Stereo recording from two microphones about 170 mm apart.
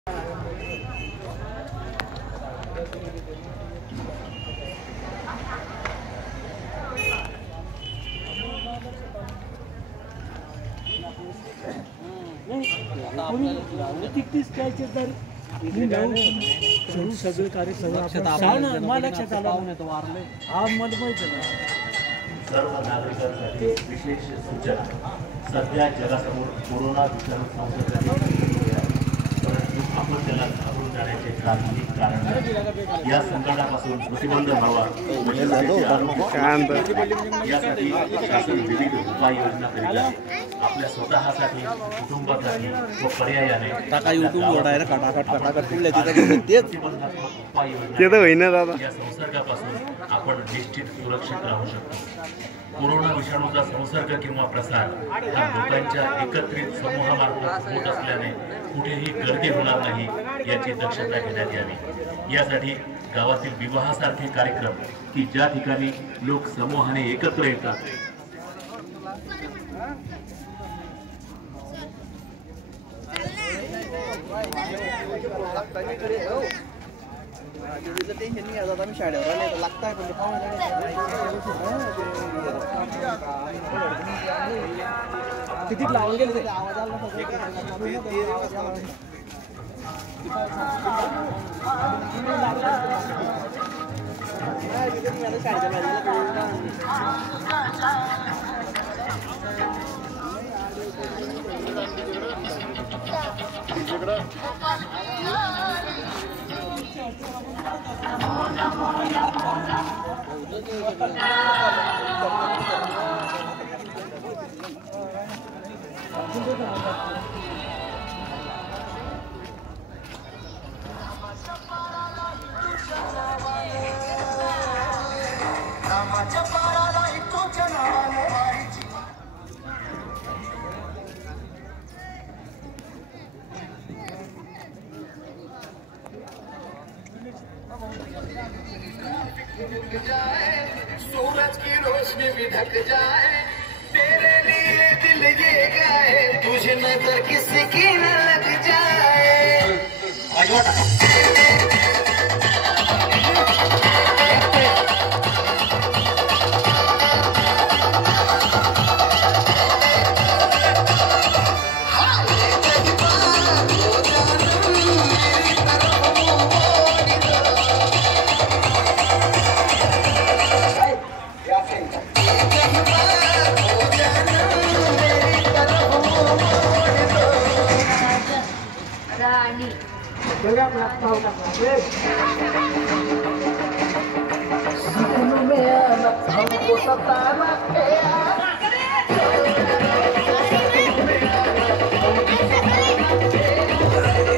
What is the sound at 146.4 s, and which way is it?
Music, 90° left.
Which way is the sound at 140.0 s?
35° left (ahead or behind).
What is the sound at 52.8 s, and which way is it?
A man's voice, 90° right.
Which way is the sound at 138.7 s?
80° left.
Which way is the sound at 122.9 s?
35° left (ahead or behind).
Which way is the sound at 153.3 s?
15° left (ahead or behind).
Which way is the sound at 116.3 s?
10° left (ahead or behind).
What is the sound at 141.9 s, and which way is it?
Speech, 35° left (ahead or behind).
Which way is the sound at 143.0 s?
35° left (ahead or behind).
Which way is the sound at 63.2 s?
90° right.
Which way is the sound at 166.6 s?
35° left (ahead or behind).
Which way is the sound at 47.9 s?
5° left (ahead or behind).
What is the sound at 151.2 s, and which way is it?
Music, 60° left (ahead or behind).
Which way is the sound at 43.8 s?
60° right (ahead or behind).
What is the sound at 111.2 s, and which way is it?
Music, 15° left (ahead or behind).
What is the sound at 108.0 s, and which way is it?
Music, 5° left (ahead or behind).